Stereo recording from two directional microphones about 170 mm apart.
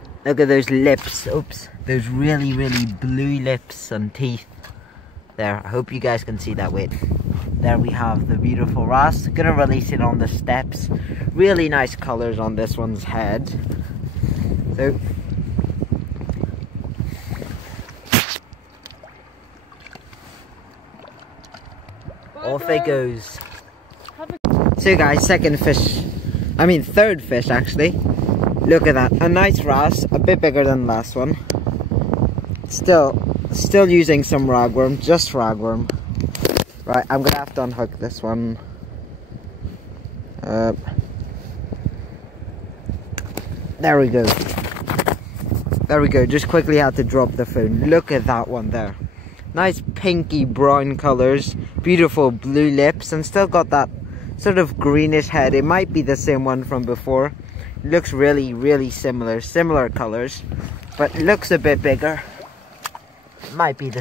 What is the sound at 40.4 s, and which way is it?
Speech, 20° right (ahead or behind).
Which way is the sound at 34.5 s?
10° left (ahead or behind).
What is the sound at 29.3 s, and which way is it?
Speech, 40° left (ahead or behind).